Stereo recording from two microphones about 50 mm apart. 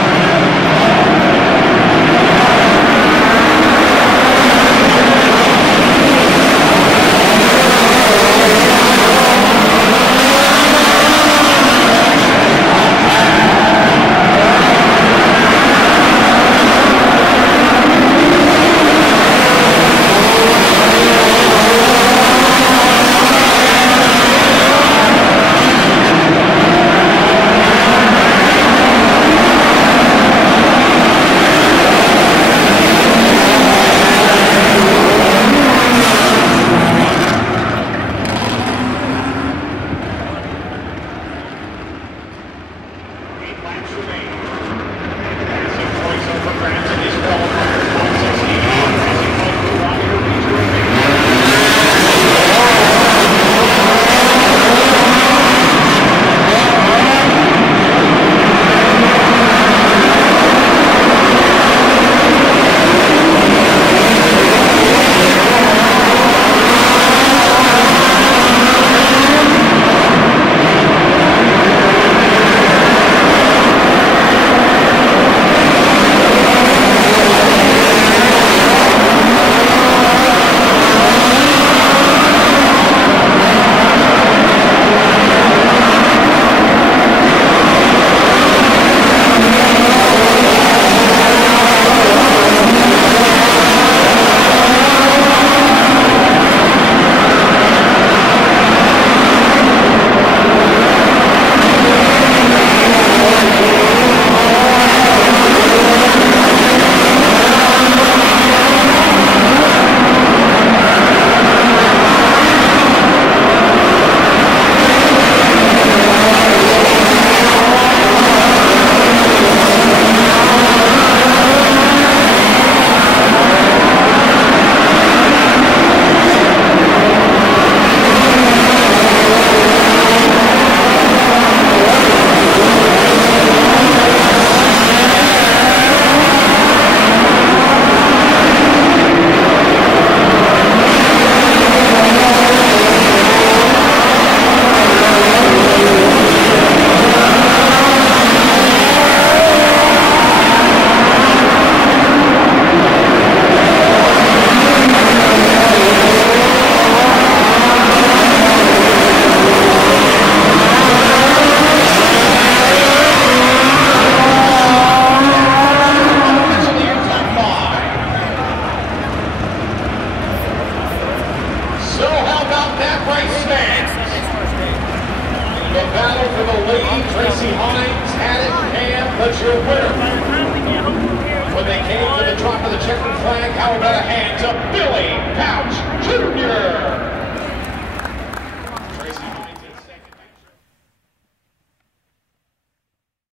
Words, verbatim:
But your winner, when they came to the top of the checkered flag, how about a hand to Billy Pouch Junior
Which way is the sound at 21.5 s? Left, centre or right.
Centre.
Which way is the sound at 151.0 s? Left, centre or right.
Centre.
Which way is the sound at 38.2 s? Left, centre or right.
Right.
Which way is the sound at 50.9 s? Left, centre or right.
Centre.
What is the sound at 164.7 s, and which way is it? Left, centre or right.
Vehicle, centre.